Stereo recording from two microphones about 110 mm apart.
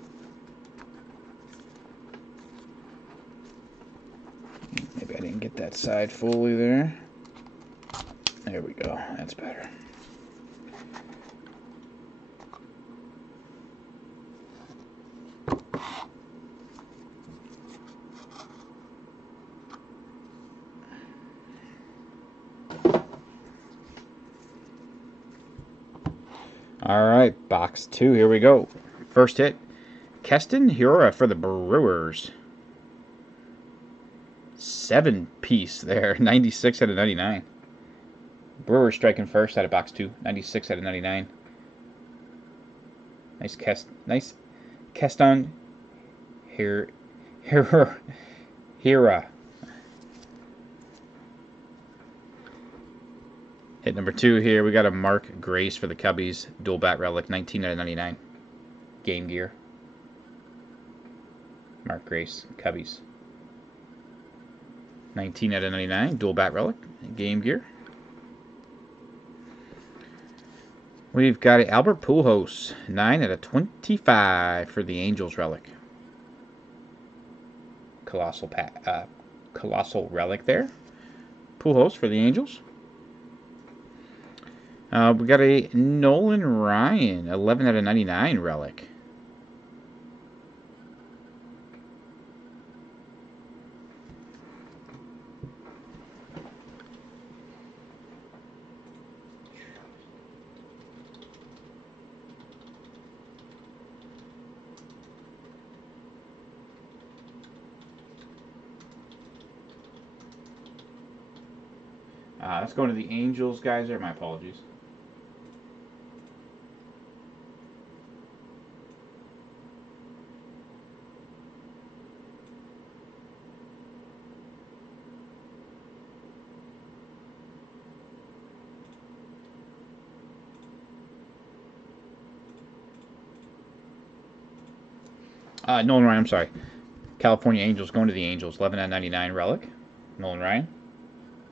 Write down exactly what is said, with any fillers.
Maybe I didn't get that side fully there. There we go. That's better. All right, box two, here we go. First hit, Keston Hiura for the Brewers. Seven piece there, ninety-six out of ninety-nine. Brewers striking first out of box two, ninety-six out of ninety-nine. Nice Kest, nice Keston Hiura. Hiura. Hit number two here, we got a Mark Grace for the Cubbies, dual bat relic, nineteen out of ninety-nine. Game Gear. Mark Grace, Cubbies. nineteen out of ninety-nine, dual bat relic, Game Gear. We've got Albert Pujols, nine out of twenty-five for the Angels relic. Colossal, pat, uh, colossal relic there. Pujols for the Angels. Uh, we got a Nolan Ryan, eleven out of ninety-nine relic. Uh, let's go into the Angels, guys. There, my apologies. Uh, Nolan Ryan, I'm sorry. California Angels going to the Angels. eleven out of ninety-nine relic. Nolan Ryan.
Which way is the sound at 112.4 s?
10° right (ahead or behind).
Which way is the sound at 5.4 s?
15° left (ahead or behind).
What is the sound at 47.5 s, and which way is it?
Speech, 5° right (ahead or behind).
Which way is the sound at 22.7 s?
50° left (ahead or behind).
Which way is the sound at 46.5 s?
5° right (ahead or behind).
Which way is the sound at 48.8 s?
5° right (ahead or behind).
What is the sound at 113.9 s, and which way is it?
Speech, 5° right (ahead or behind).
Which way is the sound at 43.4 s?
5° right (ahead or behind).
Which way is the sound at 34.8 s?
10° left (ahead or behind).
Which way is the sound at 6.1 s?
25° left (ahead or behind).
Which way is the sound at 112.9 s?
15° right (ahead or behind).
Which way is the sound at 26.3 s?
15° left (ahead or behind).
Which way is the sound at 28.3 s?
10° left (ahead or behind).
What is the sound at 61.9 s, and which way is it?
Speech, 10° right (ahead or behind).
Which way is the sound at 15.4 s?
Centre (ahead or behind).